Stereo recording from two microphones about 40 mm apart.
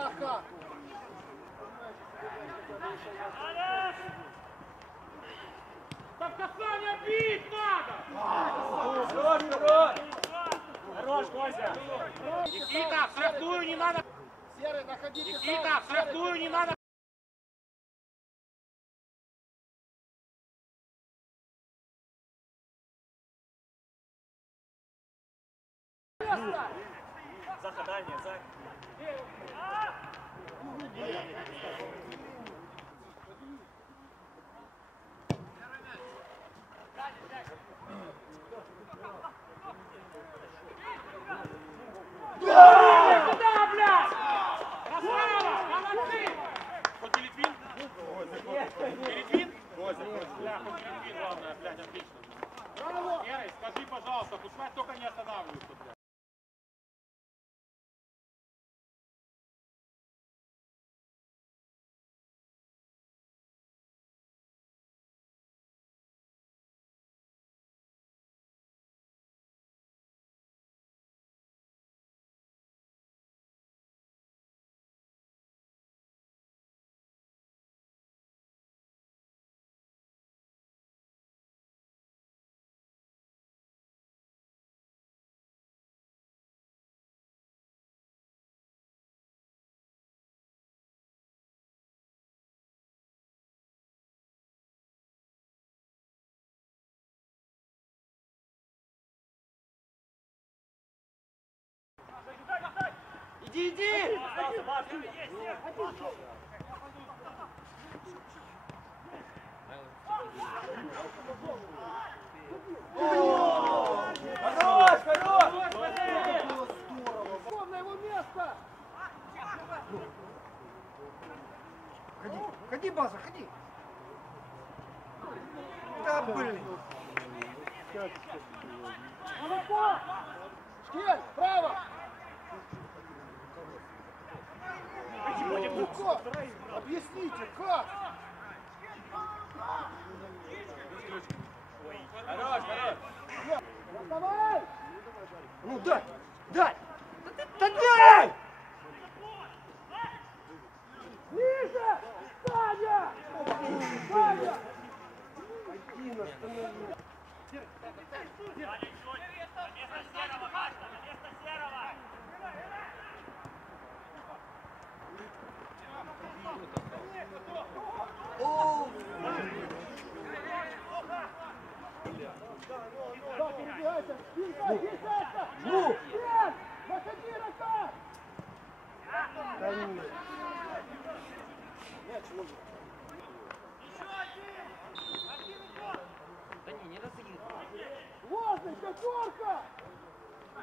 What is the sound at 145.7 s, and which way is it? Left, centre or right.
Speech, left.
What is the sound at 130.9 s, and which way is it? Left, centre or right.
Speech, right.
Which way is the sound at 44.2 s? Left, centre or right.
Centre.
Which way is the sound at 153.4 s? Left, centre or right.
Centre.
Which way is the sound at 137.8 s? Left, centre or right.
Centre.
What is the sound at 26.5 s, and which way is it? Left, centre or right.
Speech, right.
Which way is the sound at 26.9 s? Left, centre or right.
Centre.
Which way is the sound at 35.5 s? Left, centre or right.
Centre.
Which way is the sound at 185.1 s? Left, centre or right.
Centre.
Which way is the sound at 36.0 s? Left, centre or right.
Right.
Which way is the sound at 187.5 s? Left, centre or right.
Centre.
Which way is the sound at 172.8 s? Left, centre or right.
Centre.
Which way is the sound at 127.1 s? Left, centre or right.
Centre.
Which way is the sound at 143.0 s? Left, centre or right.
Centre.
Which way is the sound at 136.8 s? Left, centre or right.
Right.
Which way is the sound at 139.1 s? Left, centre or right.
Centre.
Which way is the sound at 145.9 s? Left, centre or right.
Centre.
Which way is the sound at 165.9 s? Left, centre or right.
Centre.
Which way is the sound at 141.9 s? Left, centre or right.
Centre.